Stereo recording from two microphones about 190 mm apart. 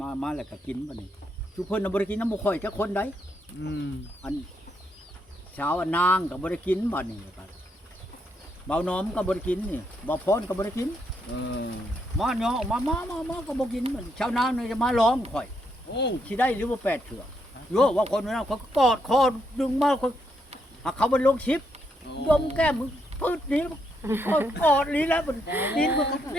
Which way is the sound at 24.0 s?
10° right (ahead or behind).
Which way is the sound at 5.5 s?
10° left (ahead or behind).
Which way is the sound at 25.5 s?
10° right (ahead or behind).